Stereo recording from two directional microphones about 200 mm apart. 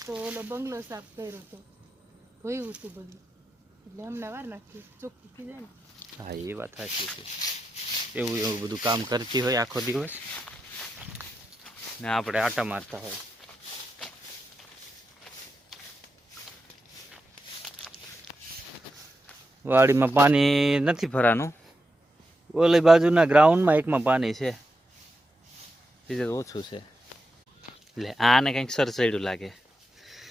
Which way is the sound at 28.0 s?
Centre (ahead or behind).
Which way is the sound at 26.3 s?
20° left (ahead or behind).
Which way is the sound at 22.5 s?
Centre (ahead or behind).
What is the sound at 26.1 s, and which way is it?
A man's voice, 5° left (ahead or behind).